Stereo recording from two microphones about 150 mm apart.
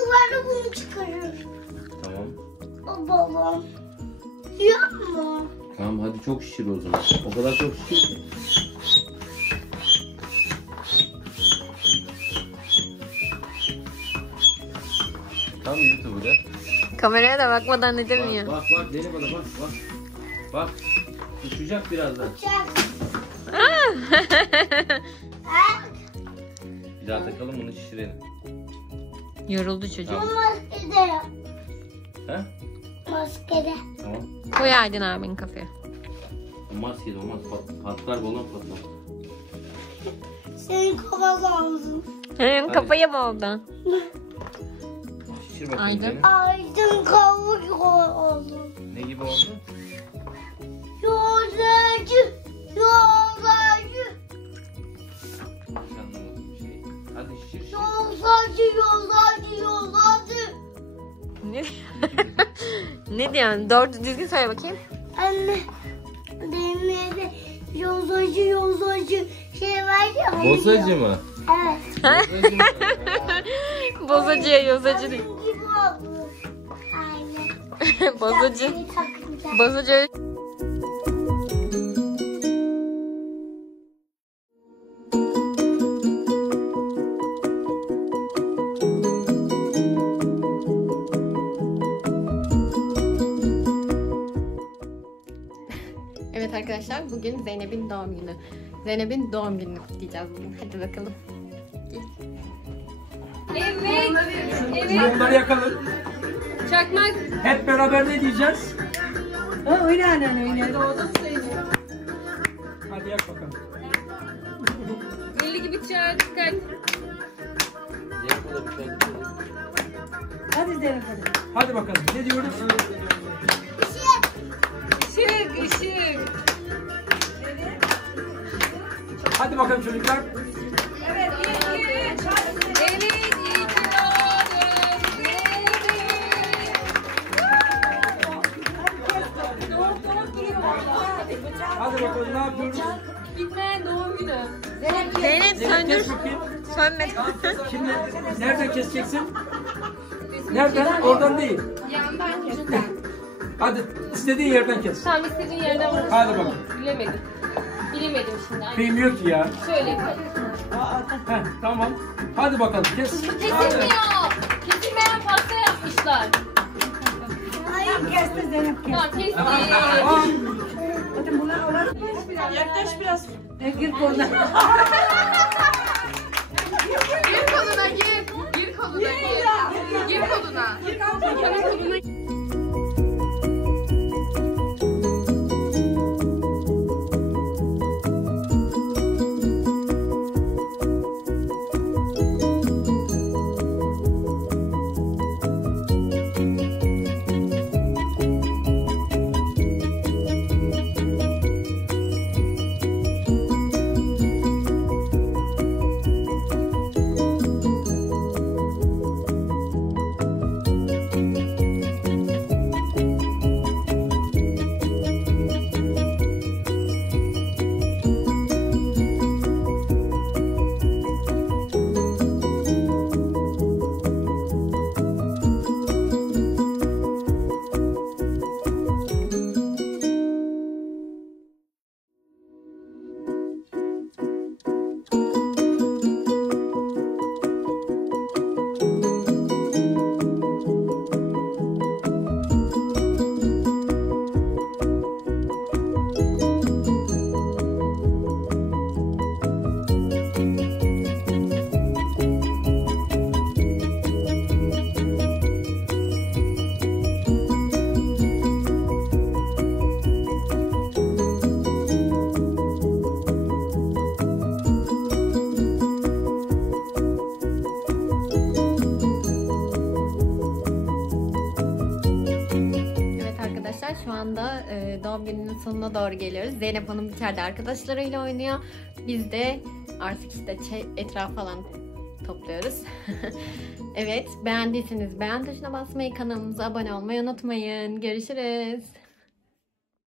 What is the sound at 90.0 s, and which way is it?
Music, 10° left (ahead or behind).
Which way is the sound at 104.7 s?
Centre (ahead or behind).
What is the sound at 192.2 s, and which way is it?
Music, centre (ahead or behind).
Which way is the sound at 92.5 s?
5° left (ahead or behind).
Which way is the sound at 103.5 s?
Centre (ahead or behind).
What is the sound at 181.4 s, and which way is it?
Chatter, 45° right (ahead or behind).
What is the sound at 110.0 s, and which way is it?
A man's voice, 90° left.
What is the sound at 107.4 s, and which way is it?
Speech, centre (ahead or behind).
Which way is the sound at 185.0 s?
5° left (ahead or behind).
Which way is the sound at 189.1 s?
Centre (ahead or behind).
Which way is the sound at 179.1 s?
20° right (ahead or behind).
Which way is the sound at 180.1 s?
20° right (ahead or behind).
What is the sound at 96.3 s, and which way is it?
Speech, centre (ahead or behind).